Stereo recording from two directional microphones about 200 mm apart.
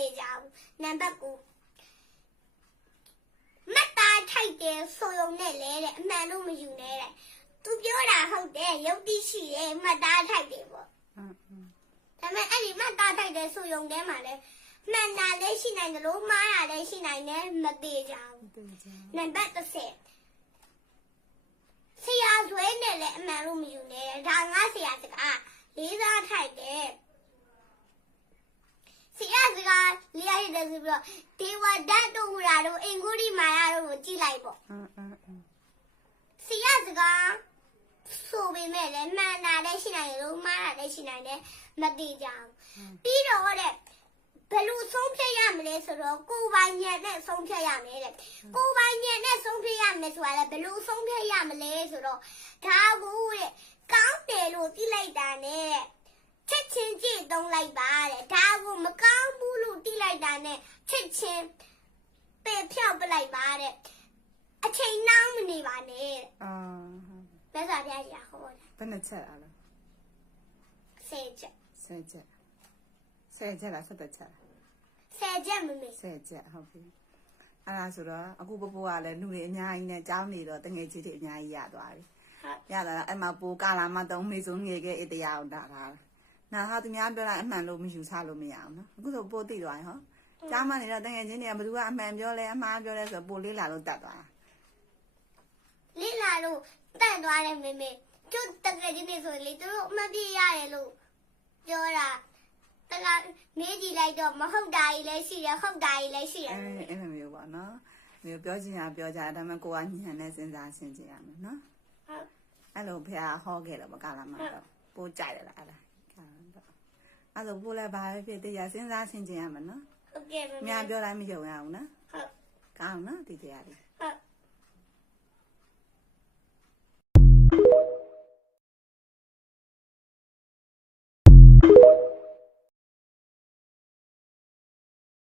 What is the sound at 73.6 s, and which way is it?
Speech, 15° right (ahead or behind).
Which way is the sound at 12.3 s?
5° left (ahead or behind).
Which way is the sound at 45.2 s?
5° left (ahead or behind).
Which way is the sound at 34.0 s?
Centre (ahead or behind).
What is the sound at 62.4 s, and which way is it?
A child's voice, centre (ahead or behind).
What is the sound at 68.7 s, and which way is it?
Speech, 15° right (ahead or behind).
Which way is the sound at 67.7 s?
Centre (ahead or behind).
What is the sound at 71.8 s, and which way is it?
A woman's voice, 15° right (ahead or behind).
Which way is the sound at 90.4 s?
15° right (ahead or behind).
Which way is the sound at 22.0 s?
Centre (ahead or behind).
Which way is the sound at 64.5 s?
Centre (ahead or behind).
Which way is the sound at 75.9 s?
15° right (ahead or behind).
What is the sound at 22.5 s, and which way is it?
Child singing, centre (ahead or behind).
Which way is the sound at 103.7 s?
5° left (ahead or behind).